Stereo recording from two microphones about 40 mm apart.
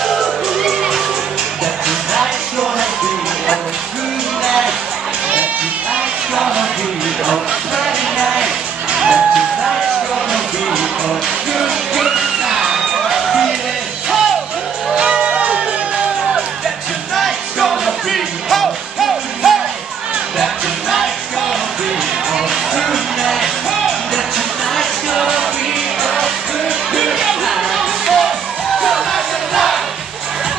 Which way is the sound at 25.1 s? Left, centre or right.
Centre.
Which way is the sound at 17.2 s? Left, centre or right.
Centre.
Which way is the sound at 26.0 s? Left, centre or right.
Centre.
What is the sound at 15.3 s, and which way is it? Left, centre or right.
Music, right.